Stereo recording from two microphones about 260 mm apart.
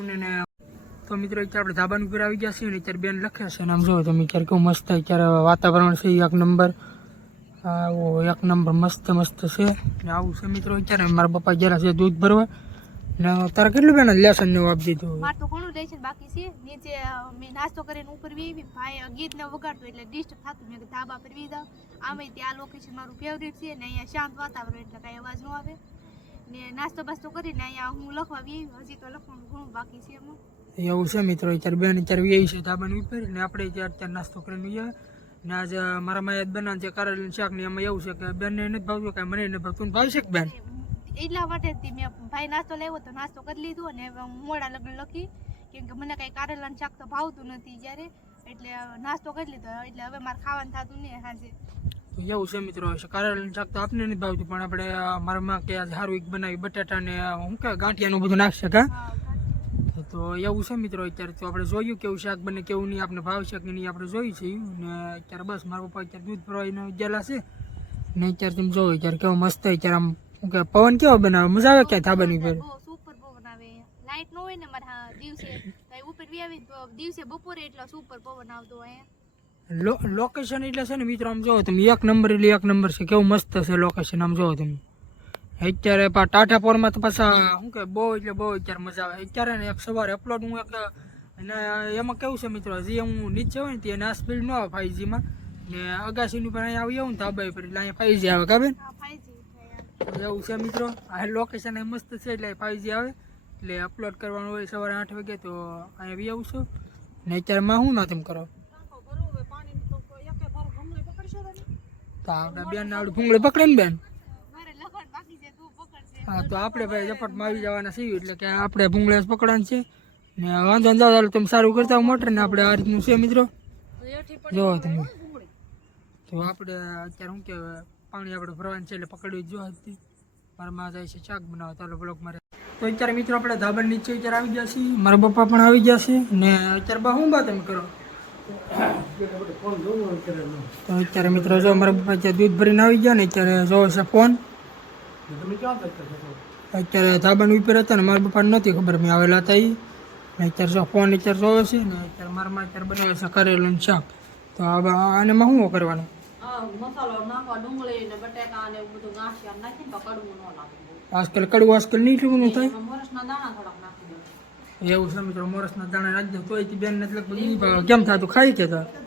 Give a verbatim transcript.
તો મિત્રો અત્યારે આપણે ધાબાની ઉપર આવી ગયા છીએ અને અત્યારે બેન લખે છે અને આમ જોવો તમે અત્યારે કેવું મસ્ત અત્યારે વાતાવરણ છે એક નંબર, આવો એક નંબર મસ્ત મસ્ત છે ને આવું છે મિત્રો. અત્યારે મારા પપ્પા ગયા છે દૂધ ભરવા ને તારે કેટલું બેન લેસન ને આપી દીધું? મારે તો ઘણું લેસન બાકી છે. નીચે મેં નાસ્તો કરીને ઉપર વી ભાઈ ગીત ને વગાડતો એટલે ડિસ્ટર્બ થતું, મેં ધાબા પર વી જાવ. આમે ત્યાં લોકેશન મારું ફેવરેટ છે ને અહીંયા શાંત વાતાવરણ એટલે કાંઈ અવાજ ન આવે ને નાસ્તો બાસ્તો કરીને અહીંયા હું લખવા વી. હજી તો લખવાનું ઘણું બાકી છે એમાં. એવું છે મિત્રો. અત્યારે બેન અત્યારે વી છે ધાબાની ઉપર ને આપણે ત્યાં અત્યારે નાસ્તો કરીને ગયા ને આજે મારા માયા બનાવ છે કારેલાનું શાક ને એમાં એવું છે કે બેન ને નથી ભાવતું કાંઈ મને નથી ભાવતું. ભાવ છે કે બેન? એટલા માટે મેં ભાઈ નાસ્તો લેવો તો નાસ્તો કરી લીધો અને મોડા લગ્ન લખી કેમ કે મને કાંઈ કારેલાનું શાક તો ભાવતું નથી જ્યારે, એટલે નાસ્તો કરી લીધો એટલે હવે મારે ખાવાનું થતું નહીં સાંજે. એવું છે મિત્રો. કારેલાનું શાક તો આપને નથી ભાવતું પણ આપણે મારા માં કે સારું એક બનાવી બટાટા ને હું કે ગાંઠિયાનું બધું નાખશે કા, તો એવું છે મિત્રો. અત્યારે તો આપણે જોયું કેવું શાક બને કેવું નહીં, આપણે ભાવ છે કે નહીં આપણે જોયું છે ને અત્યારે બસ મારા પપ્પા અત્યારે દૂધ ભરવાઈને ગયેલા છે ને અત્યારે તમે જોયું અત્યારે કેવો મસ્ત અત્યારે આમ કે પવન કેવો બનાવે, મજા આવે ક્યાં ધાબાની ઉપર? સુપર પવન આવે. લાઈટ ન હોય ને મારા દિવસે ઉપર બી આવી તો દિવસે બપોરે એટલો સુપર પવન આવતો અહીંયા. લોકેશન એટલે છે ને મિત્રો આમ જોવો તમે એક નંબર એટલે એક નંબર છે, કેવું મસ્ત છે લોકેશન આમ જોવો તમે. અત્યારે ટાટાપોરમાં તો પાછા શું કે બહુ એટલે બહુ અત્યારે મજા આવે. અત્યારે ને એક સવારે અપલોડ હું એક અને એમાં કેવું છે મિત્રો જે હું નીચે હોય ને ત્યાં આ સ્પીડ ન આવે ફાઈવજીમાં ને અગાસીની ઉપર અહીંયા આવી આવું ને ધાબા ઉપર એટલે અહીંયા ફાઈવજી આવે કાબેન? એવું છે મિત્રો. આ લોકેશન એ મસ્ત છે એટલે ફાઈવજી આવે એટલે અપલોડ કરવાનું હોય સવારે આઠ વાગે તો અહીંયા આવી આવું છું ને અત્યારે માં શું ના તેમ કરો તો આપણે બેન આવડે ભૂંગળે પકડે ને બેન? હા તો આપણે ભાઈ ઝપટમાં આવી જવાના છીએ એટલે કે આપણે ભૂંગળે પકડવાનું છે ને વાંધો ન જાવ તમે સારું કરતા હો મોટર ને આપણે આ રીતનું છે મિત્રો. જોવો તમે તો આપણે અત્યારે શું કહેવાય પાણી આપણે ભરવાનું છે એટલે પકડવી જ જો હતી મારા માં જાય છે શાક બનાવવા. ચાલો બ્લોક મારે તો અત્યારે મિત્રો આપણે ધાબા નીચે અત્યારે આવી ગયા છીએ, મારા પપ્પા પણ આવી ગયા છે ને અત્યારે બા શું વાત એમ કરો તો અત્યારે મિત્રો જો મારા પપ્પા અત્યારે દૂધ ભરીને આવી ગયા ને અત્યારે જોવો છે ફોન. અત્યારે ધાબાની ઉપર હતા ને મારા પપ્પાને નહોતી ખબર મેં આવેલા હતા એ અત્યારે જો ફોન અત્યારે જોવે છે ને અત્યારે મારા માં અત્યારે બનાવે છે કરેલું શાક. તો આને માં શું કરવાનું? આજકાલ કડવું આજકાલ નહીં એટલું બધું થાય એવું છે મિત્રો. મોરસના દાણા નાખી દો તોય બેન લગભગ નહીં ભાવે કેમ થતું ખાઈ કે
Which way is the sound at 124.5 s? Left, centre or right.
Centre.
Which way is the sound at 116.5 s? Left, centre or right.
Centre.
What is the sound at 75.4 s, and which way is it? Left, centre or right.
Speech, centre.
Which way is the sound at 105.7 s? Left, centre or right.
Centre.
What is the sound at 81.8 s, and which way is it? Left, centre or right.
Speech, centre.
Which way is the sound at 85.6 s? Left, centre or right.
Centre.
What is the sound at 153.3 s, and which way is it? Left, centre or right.
Speech, right.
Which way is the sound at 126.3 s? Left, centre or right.
Centre.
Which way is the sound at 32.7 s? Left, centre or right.
Centre.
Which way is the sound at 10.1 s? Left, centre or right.
Centre.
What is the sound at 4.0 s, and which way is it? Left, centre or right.
Speech, centre.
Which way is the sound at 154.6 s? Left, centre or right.
Centre.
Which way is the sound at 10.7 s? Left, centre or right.
Left.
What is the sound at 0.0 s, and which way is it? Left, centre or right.
A man's voice, centre.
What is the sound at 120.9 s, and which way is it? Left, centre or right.
Speech, centre.